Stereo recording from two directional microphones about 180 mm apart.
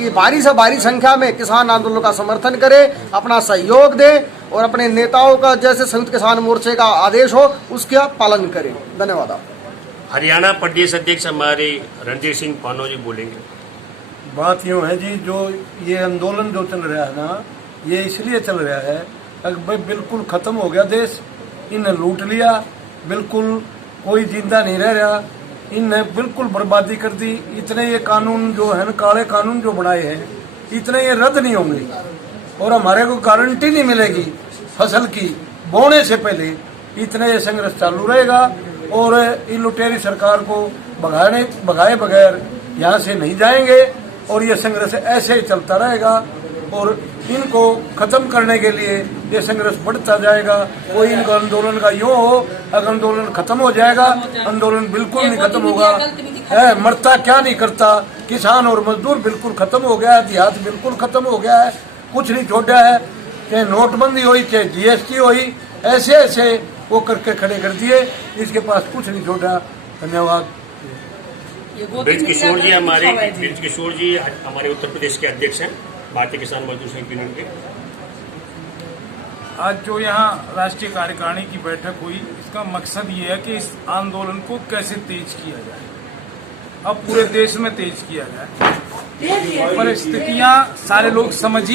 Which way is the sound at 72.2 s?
20° left (ahead or behind).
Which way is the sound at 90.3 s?
10° right (ahead or behind).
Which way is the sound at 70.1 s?
15° right (ahead or behind).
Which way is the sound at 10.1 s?
20° right (ahead or behind).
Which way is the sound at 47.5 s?
15° right (ahead or behind).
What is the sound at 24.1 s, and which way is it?
Speech, 10° right (ahead or behind).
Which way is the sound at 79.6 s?
10° right (ahead or behind).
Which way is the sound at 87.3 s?
10° right (ahead or behind).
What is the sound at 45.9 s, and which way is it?
A man's voice, 15° right (ahead or behind).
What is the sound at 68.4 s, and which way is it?
A man's voice, 10° right (ahead or behind).